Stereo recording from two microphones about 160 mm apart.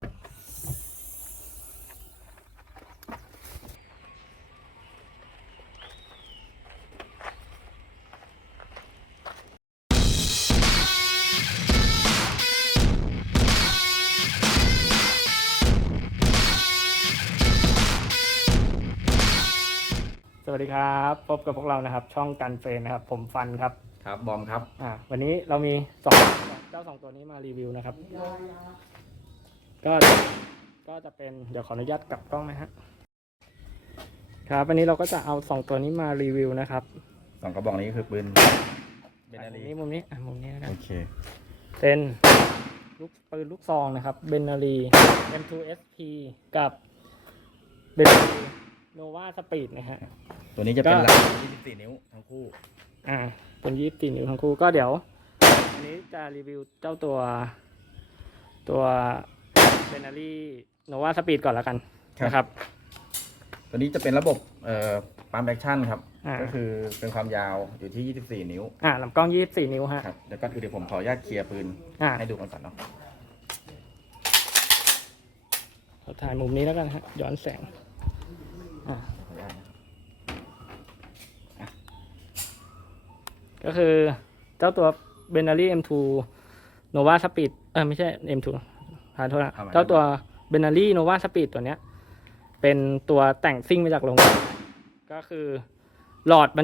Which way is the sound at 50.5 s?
50° left (ahead or behind).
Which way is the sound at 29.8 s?
60° right (ahead or behind).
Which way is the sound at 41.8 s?
15° right (ahead or behind).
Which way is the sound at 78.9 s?
30° left (ahead or behind).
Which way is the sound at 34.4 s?
15° right (ahead or behind).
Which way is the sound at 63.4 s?
Centre (ahead or behind).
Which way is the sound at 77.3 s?
45° left (ahead or behind).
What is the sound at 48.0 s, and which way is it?
Speech, 20° right (ahead or behind).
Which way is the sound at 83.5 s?
5° left (ahead or behind).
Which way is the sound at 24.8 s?
20° right (ahead or behind).